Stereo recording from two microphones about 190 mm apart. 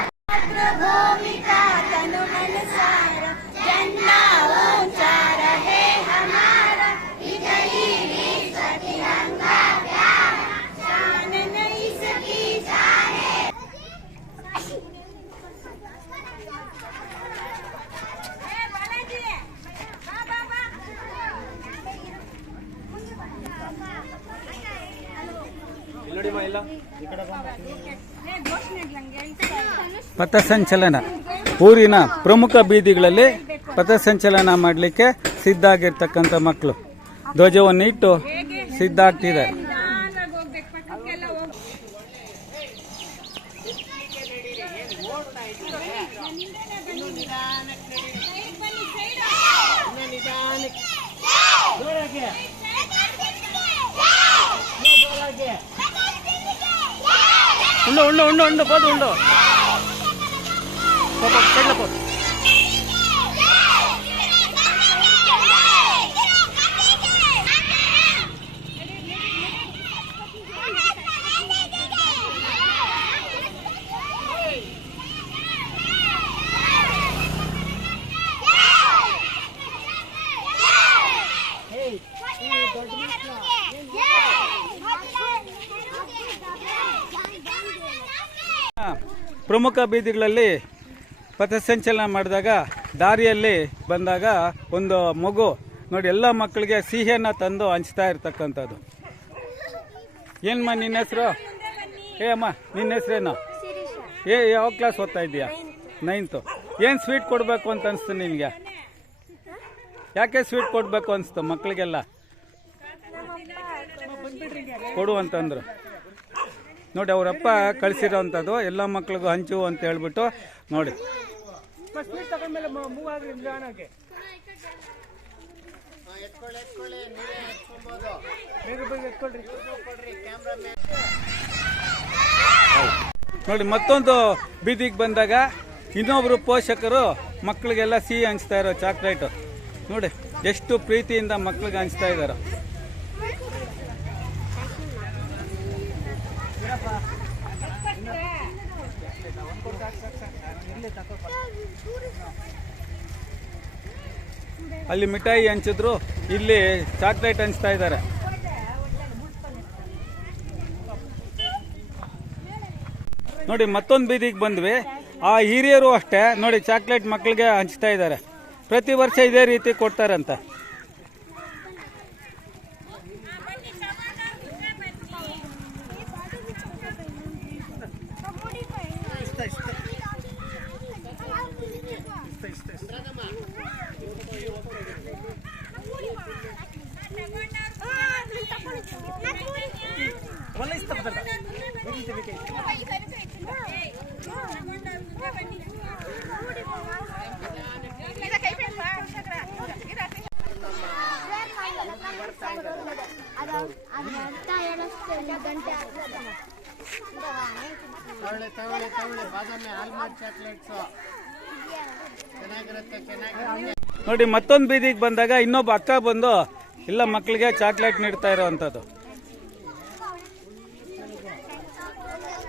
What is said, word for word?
मातृभूमि का तनु मन सारा, झंडा ऊंचा रहे हमारा, विजयी वीर तिरंगा प्यारा, शान नहीं सकी जाने। ಪಥಸಂಚಲನ ಊರಿನ ಪ್ರಮುಖ ಬೀದಿಗಳಲ್ಲಿ ಪಥಸಂಚಲನ ಮಾಡಲಿಕ್ಕೆ ಸಿದ್ಧ ಆಗಿರ್ತಕ್ಕಂಥ ಮಕ್ಕಳು ಧ್ವಜವನ್ನು ಇಟ್ಟು ಸಿದ್ಧ ಆಗ್ತಿದ್ದಾರೆ. ఉండు ఉండు ఉండు ఉండు పోదు ఉండు పో ಪ್ರಮುಖ ಬೀದಿಗಳಲ್ಲಿ ಪಥಸಂಚಲನ ಮಾಡಿದಾಗ ದಾರಿಯಲ್ಲಿ ಬಂದಾಗ ಒಂದು ಮಗು ನೋಡಿ ಎಲ್ಲ ಮಕ್ಕಳಿಗೆ ಸಿಹಿಯನ್ನು ತಂದು ಹಂಚ್ತಾ ಇರ್ತಕ್ಕಂಥದ್ದು. ಏನಮ್ಮ ನಿನ್ನ ಹೆಸರು? ಏ ಅಮ್ಮ ನಿನ್ನ ಹೆಸರೇನು? ಏ ಯಾವ ಕ್ಲಾಸ್ ಓದ್ತಾ ಇದೆಯಾ? ನೈನ್ತು. ಏನು ಸ್ವೀಟ್ ಕೊಡಬೇಕು ಅಂತ ಅನಿಸ್ತು ನಿನಗೆ? ಯಾಕೆ ಸ್ವೀಟ್ ಕೊಡಬೇಕು ಅನಿಸ್ತು ಮಕ್ಕಳಿಗೆಲ್ಲ? ಕೊಡು ಅಂತಂದ್ರು ನೋಡಿ, ಅವರಪ್ಪ ಕಳಿಸಿರೋವಂಥದ್ದು ಎಲ್ಲ ಮಕ್ಳಿಗೂ ಹಂಚು ಅಂತ ಹೇಳ್ಬಿಟ್ಟು ನೋಡಿ. ನೋಡಿ ಮತ್ತೊಂದು ಬೀದಿಗೆ ಬಂದಾಗ ಇನ್ನೊಬ್ರು ಪೋಷಕರು ಮಕ್ಕಳಿಗೆಲ್ಲ ಸಿಹಿ ಹಂಚ್ತಾ ಇರೋ ಚಾಕ್ಲೇಟು ನೋಡಿ, ಎಷ್ಟು ಪ್ರೀತಿಯಿಂದ ಮಕ್ಕಳಿಗೆ ಹಂಚ್ತಾ ಇದ್ದಾರೆ. ಅಲ್ಲಿ ಮಿಠಾಯಿ ಹಂಚಿದ್ರು, ಇಲ್ಲಿ ಚಾಕ್ಲೇಟ್ ಹಂಚ್ತಾ ಇದ್ದಾರೆ. ನೋಡಿ ಮತ್ತೊಂದು ಬೀದಿಗೆ ಬಂದ್ವಿ, ಆ ಹಿರಿಯರು ಅಷ್ಟೇ ನೋಡಿ ಚಾಕ್ಲೇಟ್ ಮಕ್ಕಳಿಗೆ ಹಂಚ್ತಾ ಇದ್ದಾರೆ. ಪ್ರತಿ ವರ್ಷ ಇದೇ ರೀತಿ ಕೊಡ್ತಾರಂತ. ತಗೊಳ್ಳಿ ತಗೊಳ್ಳಿ ತಗೊಳ್ಳಿ ಬಾದಾಮಿ ಆಲ್ಮಂಡ್ ಚಾಕ್ಲೇಟ್ಸ್ ಚೆನ್ನಾಗಿರುತ್ತೆ ಚೆನ್ನಾಗಿರುತ್ತೆ. ನೋಡಿ ಮತ್ತೊಂದು ಬೀದಿಗೆ ಬಂದಾಗ ಇನ್ನೊಬ್ಬ ಅಕ್ಕ ಬಂದು ಎಲ್ಲ ಮಕ್ಕಳಿಗೆ ಚಾಕ್ಲೇಟ್ ನೀಡ್ತಾ ಇರೋವಂಥದ್ದು.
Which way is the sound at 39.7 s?
60° right (ahead or behind).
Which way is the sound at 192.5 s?
20° right (ahead or behind).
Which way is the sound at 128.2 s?
65° right (ahead or behind).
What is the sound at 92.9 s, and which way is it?
Speech, centre (ahead or behind).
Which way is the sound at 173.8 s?
70° left (ahead or behind).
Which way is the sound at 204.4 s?
55° right (ahead or behind).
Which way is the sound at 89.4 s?
5° left (ahead or behind).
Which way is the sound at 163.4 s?
Centre (ahead or behind).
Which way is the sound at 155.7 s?
Centre (ahead or behind).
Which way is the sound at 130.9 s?
15° right (ahead or behind).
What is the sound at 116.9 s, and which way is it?
Speech, 5° right (ahead or behind).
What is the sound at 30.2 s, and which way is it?
Speech, 15° left (ahead or behind).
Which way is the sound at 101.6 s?
45° right (ahead or behind).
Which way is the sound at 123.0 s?
5° left (ahead or behind).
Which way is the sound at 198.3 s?
5° left (ahead or behind).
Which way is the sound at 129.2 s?
10° right (ahead or behind).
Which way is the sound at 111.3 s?
Centre (ahead or behind).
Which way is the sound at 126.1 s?
20° left (ahead or behind).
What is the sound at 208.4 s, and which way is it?
Speech, 20° left (ahead or behind).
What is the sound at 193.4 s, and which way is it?
Clip-clop, 15° right (ahead or behind).